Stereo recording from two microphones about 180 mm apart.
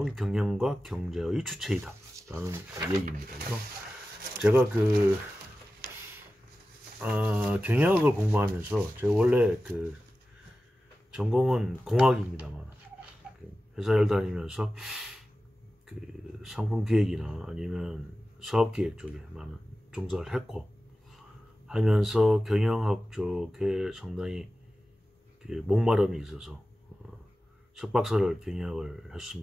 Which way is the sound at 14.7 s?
Centre (ahead or behind).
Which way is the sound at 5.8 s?
55° right (ahead or behind).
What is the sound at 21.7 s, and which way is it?
Speech, 5° right (ahead or behind).